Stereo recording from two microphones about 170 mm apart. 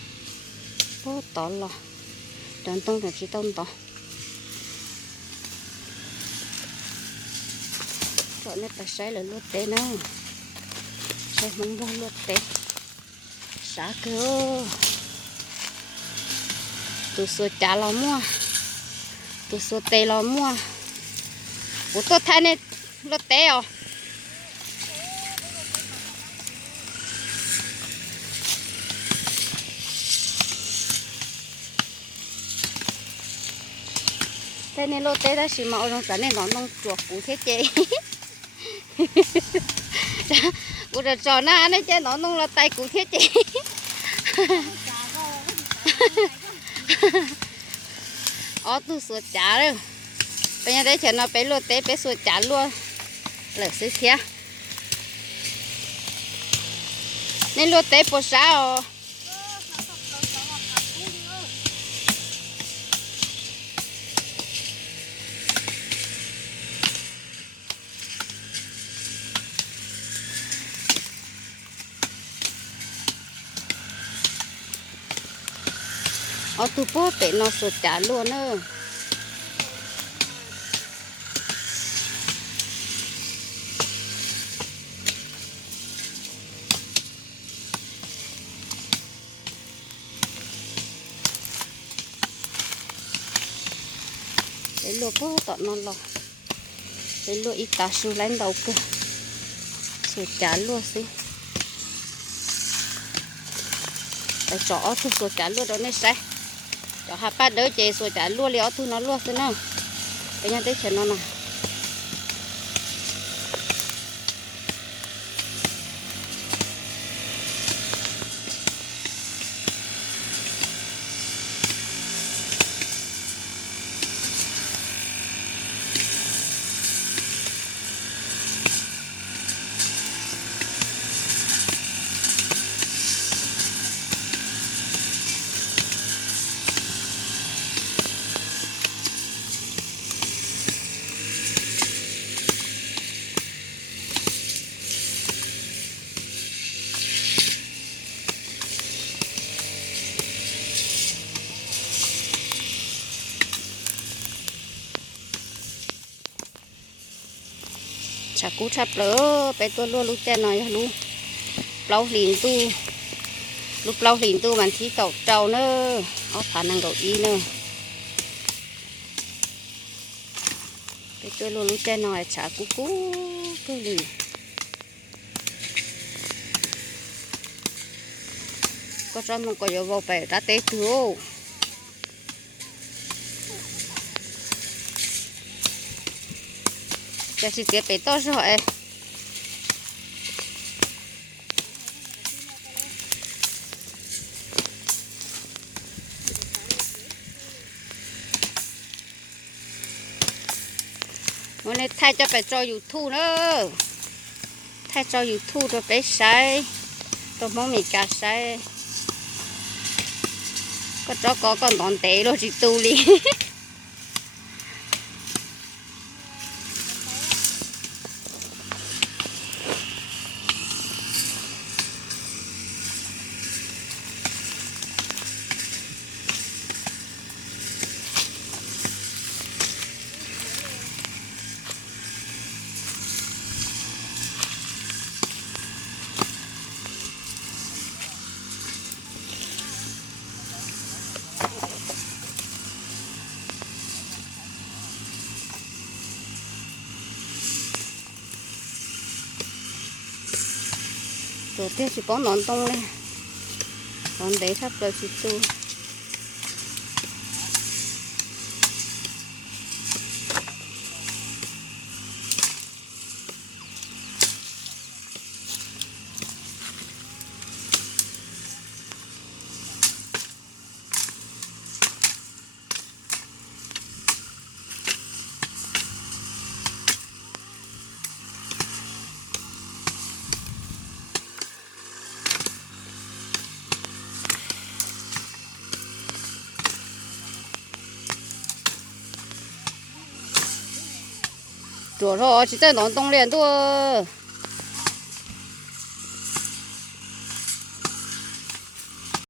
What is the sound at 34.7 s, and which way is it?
Speech, 15° right (ahead or behind).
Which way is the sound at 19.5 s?
Centre (ahead or behind).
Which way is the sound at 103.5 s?
5° right (ahead or behind).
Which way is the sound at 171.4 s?
5° left (ahead or behind).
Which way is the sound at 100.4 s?
10° left (ahead or behind).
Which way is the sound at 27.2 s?
55° right (ahead or behind).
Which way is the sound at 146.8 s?
75° right (ahead or behind).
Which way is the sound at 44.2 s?
Centre (ahead or behind).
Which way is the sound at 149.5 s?
60° right (ahead or behind).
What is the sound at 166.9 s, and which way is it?
Speech, 45° right (ahead or behind).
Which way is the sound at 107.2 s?
5° left (ahead or behind).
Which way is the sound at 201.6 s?
5° left (ahead or behind).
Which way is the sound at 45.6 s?
Centre (ahead or behind).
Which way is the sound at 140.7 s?
55° right (ahead or behind).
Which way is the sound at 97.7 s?
Centre (ahead or behind).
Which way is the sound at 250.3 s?
40° right (ahead or behind).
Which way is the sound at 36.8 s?
5° right (ahead or behind).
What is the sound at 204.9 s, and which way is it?
Speech, 5° left (ahead or behind).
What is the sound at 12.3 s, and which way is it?
Speech, 5° left (ahead or behind).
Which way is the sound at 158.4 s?
5° left (ahead or behind).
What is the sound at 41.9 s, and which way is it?
Speech, 15° left (ahead or behind).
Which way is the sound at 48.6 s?
Centre (ahead or behind).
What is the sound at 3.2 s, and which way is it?
Speech, 5° left (ahead or behind).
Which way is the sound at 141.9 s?
70° right (ahead or behind).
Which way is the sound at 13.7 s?
5° left (ahead or behind).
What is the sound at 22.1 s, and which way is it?
Speech, centre (ahead or behind).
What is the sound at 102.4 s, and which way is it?
Sizzle, 15° left (ahead or behind).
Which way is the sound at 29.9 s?
45° right (ahead or behind).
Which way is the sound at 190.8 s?
50° right (ahead or behind).